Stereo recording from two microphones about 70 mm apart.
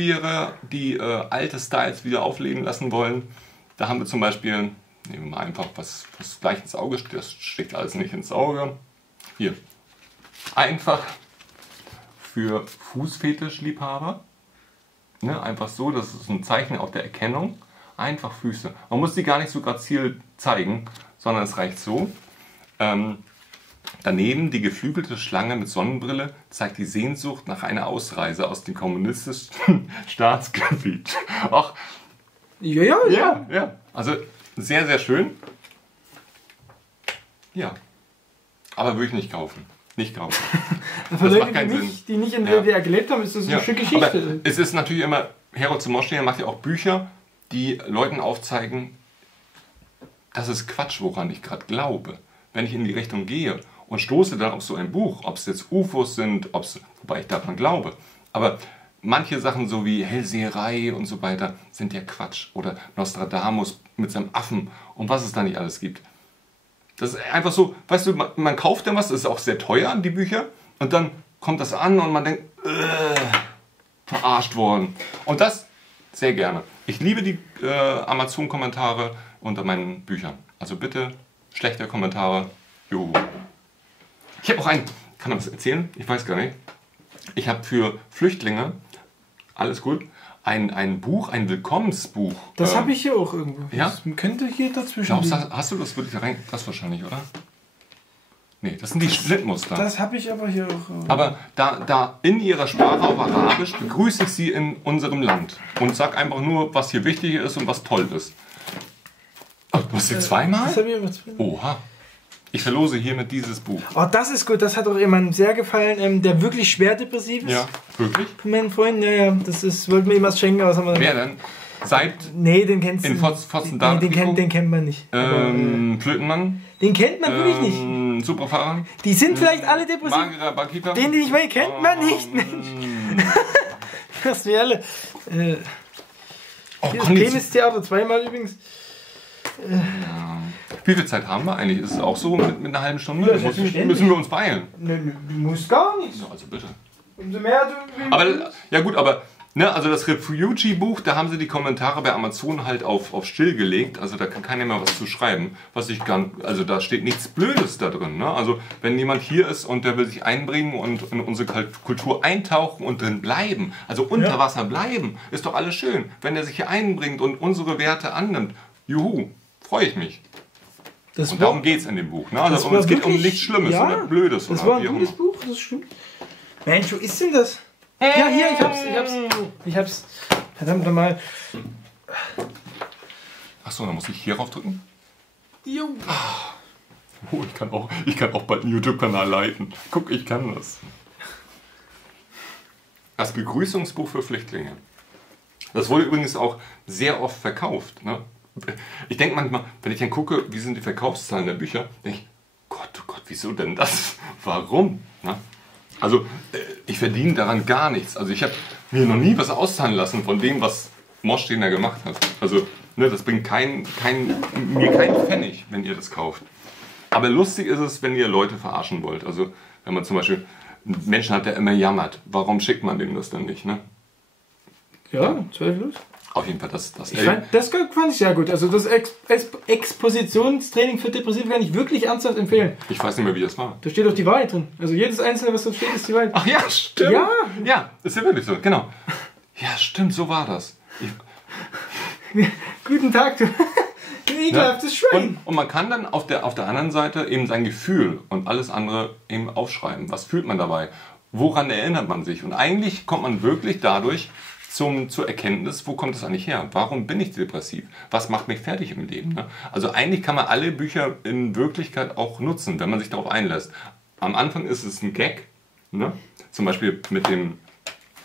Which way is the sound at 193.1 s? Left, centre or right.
Centre.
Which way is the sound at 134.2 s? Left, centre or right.
Left.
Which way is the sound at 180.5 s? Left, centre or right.
Left.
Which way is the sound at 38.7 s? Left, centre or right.
Centre.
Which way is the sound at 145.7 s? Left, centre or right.
Left.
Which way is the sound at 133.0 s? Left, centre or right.
Left.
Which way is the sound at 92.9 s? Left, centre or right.
Left.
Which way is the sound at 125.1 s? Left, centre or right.
Centre.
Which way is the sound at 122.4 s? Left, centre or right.
Left.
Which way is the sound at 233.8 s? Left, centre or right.
Left.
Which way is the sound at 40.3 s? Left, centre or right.
Left.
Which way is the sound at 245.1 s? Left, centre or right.
Centre.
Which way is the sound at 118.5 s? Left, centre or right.
Left.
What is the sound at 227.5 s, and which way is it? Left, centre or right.
Speech, left.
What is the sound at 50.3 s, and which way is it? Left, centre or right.
Speech, centre.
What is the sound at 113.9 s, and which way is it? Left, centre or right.
Speech, left.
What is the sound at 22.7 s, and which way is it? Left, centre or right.
Speech, centre.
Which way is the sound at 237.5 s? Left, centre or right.
Centre.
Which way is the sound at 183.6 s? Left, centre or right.
Centre.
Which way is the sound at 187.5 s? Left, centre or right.
Centre.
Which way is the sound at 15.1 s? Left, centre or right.
Right.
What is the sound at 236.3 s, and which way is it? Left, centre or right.
Speech, centre.